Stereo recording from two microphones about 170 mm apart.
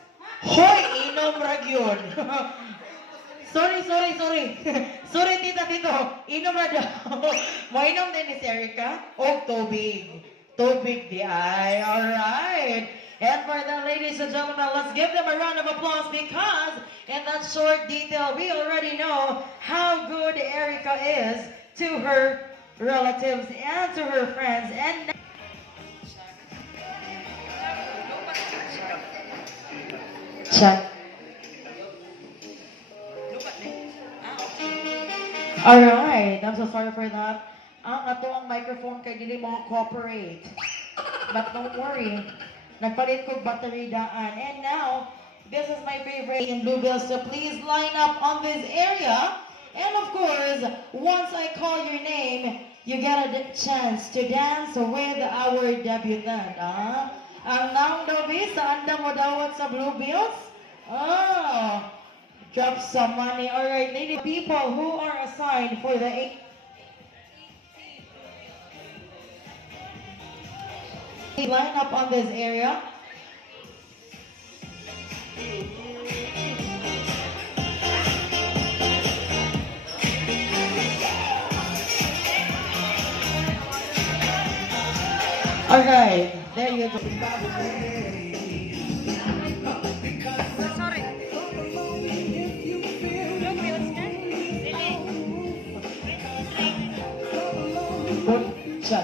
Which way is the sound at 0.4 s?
25° right (ahead or behind).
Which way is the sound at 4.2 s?
25° right (ahead or behind).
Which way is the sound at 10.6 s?
20° right (ahead or behind).